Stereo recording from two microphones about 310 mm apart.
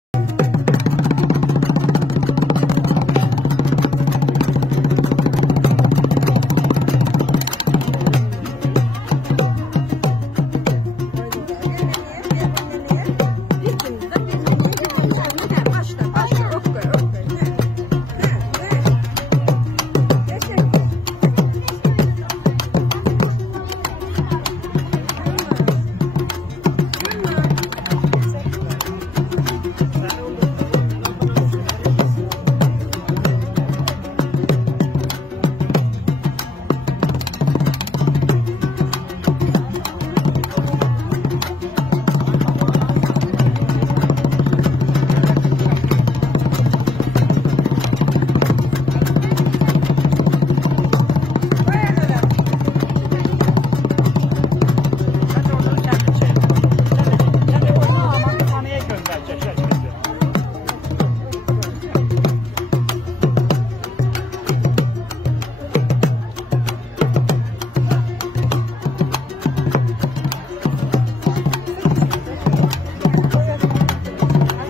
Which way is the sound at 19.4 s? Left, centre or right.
Centre.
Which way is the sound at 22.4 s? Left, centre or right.
Centre.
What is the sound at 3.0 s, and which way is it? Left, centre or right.
Music, centre.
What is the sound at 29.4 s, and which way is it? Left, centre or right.
Music, centre.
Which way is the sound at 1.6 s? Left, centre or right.
Centre.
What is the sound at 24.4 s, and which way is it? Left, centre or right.
Music, centre.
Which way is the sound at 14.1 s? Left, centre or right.
Centre.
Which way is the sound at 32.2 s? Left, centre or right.
Centre.